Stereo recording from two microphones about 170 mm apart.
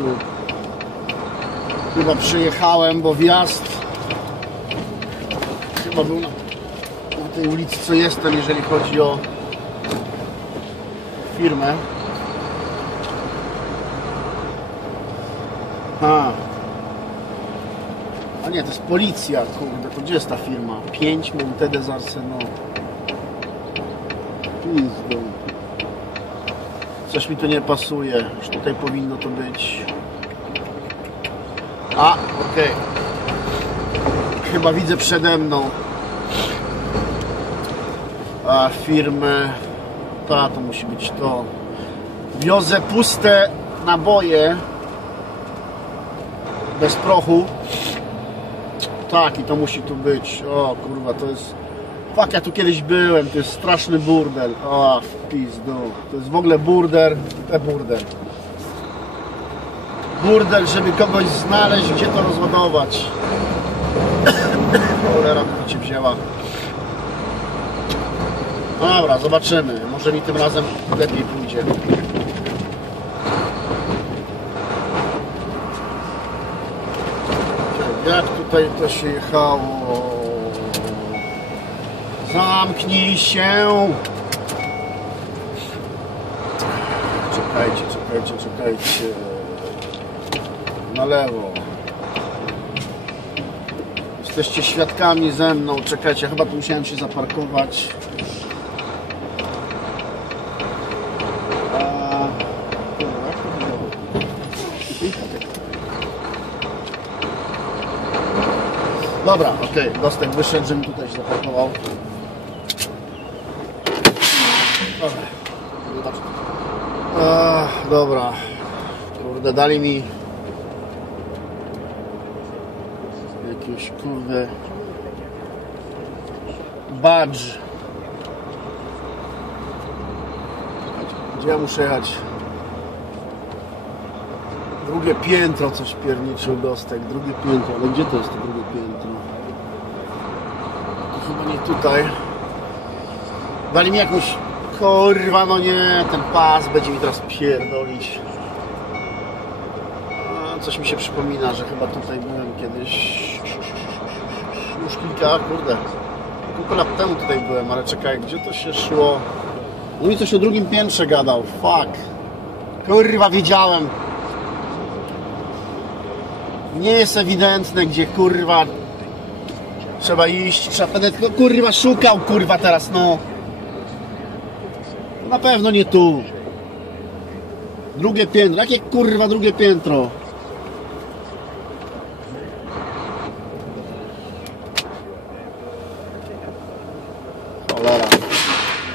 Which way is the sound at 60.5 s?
10° left (ahead or behind).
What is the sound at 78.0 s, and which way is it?
Speech, 10° left (ahead or behind).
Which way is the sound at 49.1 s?
10° left (ahead or behind).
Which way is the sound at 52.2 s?
10° left (ahead or behind).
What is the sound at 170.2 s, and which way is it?
Speech, 15° left (ahead or behind).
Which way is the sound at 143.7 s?
15° left (ahead or behind).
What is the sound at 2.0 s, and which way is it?
Speech, 20° left (ahead or behind).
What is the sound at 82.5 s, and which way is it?
Speech, 10° left (ahead or behind).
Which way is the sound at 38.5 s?
10° left (ahead or behind).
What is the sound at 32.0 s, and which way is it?
Speech, 10° left (ahead or behind).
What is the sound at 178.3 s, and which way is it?
Speech, 40° left (ahead or behind).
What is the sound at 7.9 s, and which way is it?
Speech, 15° left (ahead or behind).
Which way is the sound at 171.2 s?
40° left (ahead or behind).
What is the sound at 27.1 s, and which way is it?
Speech, 15° left (ahead or behind).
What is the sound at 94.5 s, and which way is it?
Speech, 15° left (ahead or behind).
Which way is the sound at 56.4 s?
10° left (ahead or behind).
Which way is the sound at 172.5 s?
10° left (ahead or behind).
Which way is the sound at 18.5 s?
20° left (ahead or behind).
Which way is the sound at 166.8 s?
20° left (ahead or behind).